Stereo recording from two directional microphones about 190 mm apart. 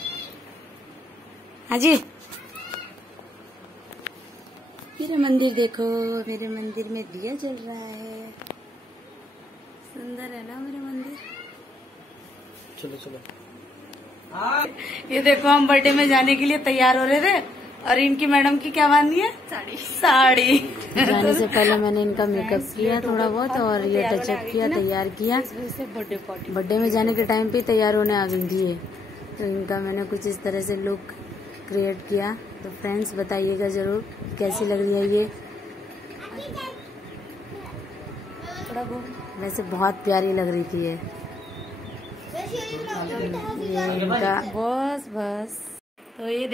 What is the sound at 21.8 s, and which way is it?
A woman's voice, 25° left (ahead or behind).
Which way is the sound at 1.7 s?
10° right (ahead or behind).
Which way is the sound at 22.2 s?
Centre (ahead or behind).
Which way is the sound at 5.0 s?
25° right (ahead or behind).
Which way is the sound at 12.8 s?
25° left (ahead or behind).